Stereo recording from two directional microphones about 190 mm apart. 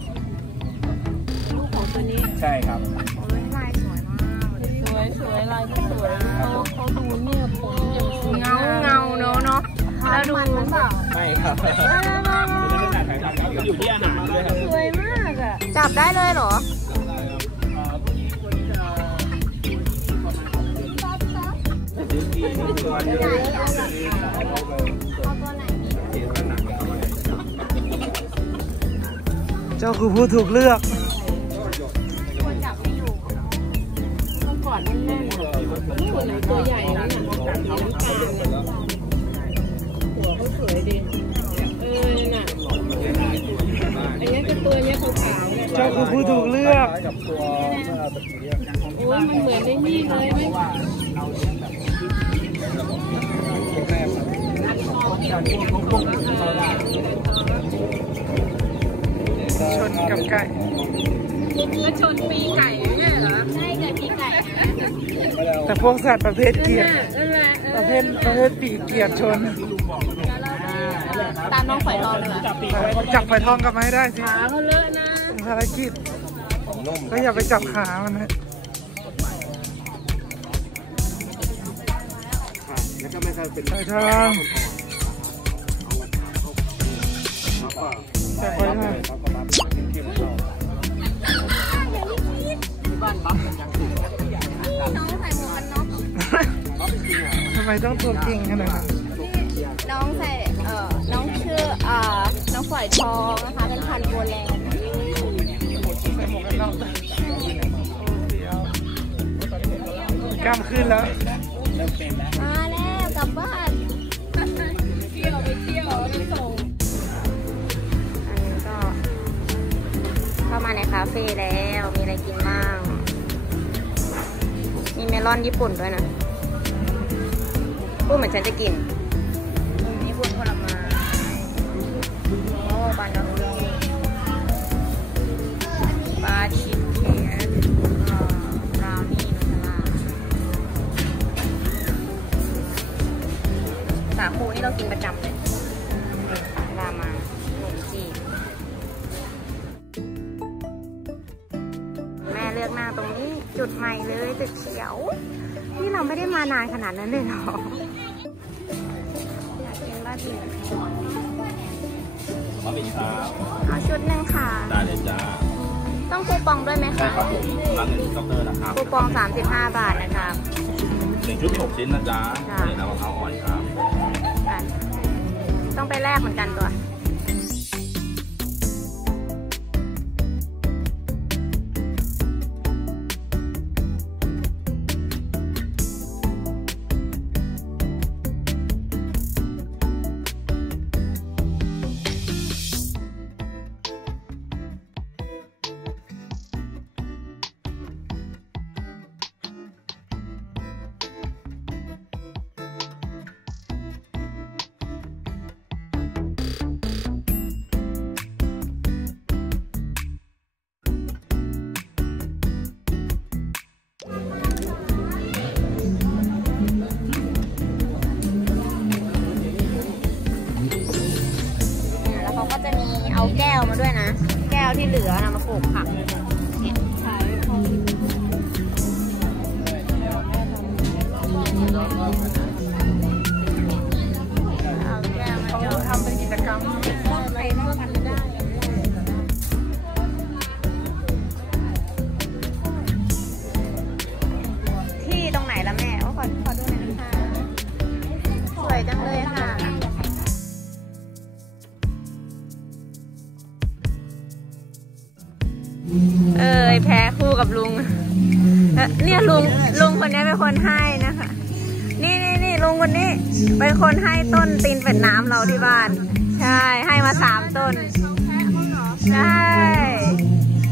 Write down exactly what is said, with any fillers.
ลูกของตัวนี้ใช่ครับลายสวยมากสวยสวยลายสวยเขาเขาดูเนี่ยผมเงาเงาเนาะเนาะแล้วดูไม่ครับอยู่ที่อาหารด้วยครับสวยมากอ่ะจับได้เลยเหรอตัวไหนเจ้าคือผู้ถูกเลือกคนจับไม่อยู่ต้องกอดแน่นๆตัวใหญ่นะเนี่ยน้ำตาลหัวเขาสวยดีเออน่ะอันนี้คือตัวนี้ขาวๆเจ้าคือผู้ถูกเลือกโอ้ยมันเหมือนได้นี่เลยไหมชนกับไก่ก็ชนปีไก่ไม่ใช่เหรอใช่ไก่ปีไก่แต่พวกสัตว์ประเภทเกียร์ประเภทประเภทปีเกียร์ชนตามน้องฝอยทองเลยจับฝอยทองกลับมาให้ได้สิขาเขาเลอะนะภารกิจก็อย่าไปจับขามันนะแล้วก็ไม่ใช่เป็นฝอยทองแต่ฝอยทองบ้านบัฟยังถูกน้องใส่หมวกกันน็อกทำไมต้องตัวจริงขนาดนั้นน้องใส่เอ่อน้องชื่ออ่าน้องฝอยทองนะคะเป็นพันธุ์โบแลนด์ใส่หมวกกันน็อกกล้ามขึ้นแล้วมาแล้วกลับบ้านเที่ยวไปเที่ยวไปส่งอันนี้ก็เข้ามาในคาเฟ่แล้วมีอะไรกินบ้างมีเมลอนญี่ปุ่นด้วยนะพูดเหมือนฉันจะกินญี่ปุ่นผลไม้โอ้บานดอกบาชิมเค้กบราวนี่นูเทลล่าสาคูนี่เรากินประจำเลยรามาขนมจีบแม่เลือกหน้าตรงนี้จุดใหม่เลยตึกเขียวที่เราไม่ได้มานานขนาดนั้นเลยเนาะอยากกินบ้าบินมาเป็นข้าวเอาชุดหนึ่งค่ะได้เลยจ้าต้องคูปองด้วยไหมคะใช่ครับผมร้านหนึ่งด็อกเตอร์นะครับคูปองสามสิบห้าบาทนะครับหนึ่งชุดหกชิ้นนะจ๊ะเนี่ยน้ำมะพร้าวอ่อนครับต้องไปแลกเหมือนกันตัวเอาแก้วมาด้วยนะแก้วที่เหลือนะมาปลูกผักเนี่ยใช่เอาแก้วมาเขาทำเป็นกิจกรรมใครก็ทำได้ที่ตรงไหนละแม่ขอขอดูหน่อยนะคะสวยจังเลยค่ะเอ้ยแพ้คู่กับลุงเนี่ยลุงลุงคนนี้เป็นคนให้นะคะนี่นี่นี่ลุงคนนี้เป็นคนให้ต้นตีนเป็ดน้ำเราที่บ้านใช่ให้มาสามต้นใช่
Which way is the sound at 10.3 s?
15° right (ahead or behind).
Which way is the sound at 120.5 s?
15° left (ahead or behind).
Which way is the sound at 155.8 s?
10° left (ahead or behind).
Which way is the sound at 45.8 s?
10° left (ahead or behind).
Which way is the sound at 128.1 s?
15° left (ahead or behind).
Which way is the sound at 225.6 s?
10° left (ahead or behind).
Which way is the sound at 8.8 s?
10° left (ahead or behind).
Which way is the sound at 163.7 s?
10° left (ahead or behind).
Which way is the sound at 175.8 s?
5° left (ahead or behind).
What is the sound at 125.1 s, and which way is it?
Music, 15° left (ahead or behind).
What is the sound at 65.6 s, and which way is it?
Speech, 15° left (ahead or behind).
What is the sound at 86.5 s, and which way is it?
Music, centre (ahead or behind).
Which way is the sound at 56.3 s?
35° right (ahead or behind).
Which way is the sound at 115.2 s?
Centre (ahead or behind).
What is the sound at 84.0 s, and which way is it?
Fowl, centre (ahead or behind).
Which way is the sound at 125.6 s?
15° left (ahead or behind).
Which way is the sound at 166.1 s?
25° left (ahead or behind).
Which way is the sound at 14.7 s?
Centre (ahead or behind).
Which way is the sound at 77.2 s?
Centre (ahead or behind).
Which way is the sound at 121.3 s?
5° left (ahead or behind).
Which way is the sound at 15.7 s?
15° left (ahead or behind).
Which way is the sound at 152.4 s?
10° left (ahead or behind).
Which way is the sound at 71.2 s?
30° left (ahead or behind).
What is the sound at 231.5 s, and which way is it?
Music, centre (ahead or behind).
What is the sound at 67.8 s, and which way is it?
Speech, 20° left (ahead or behind).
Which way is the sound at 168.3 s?
15° left (ahead or behind).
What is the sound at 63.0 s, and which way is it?
Music, 20° right (ahead or behind).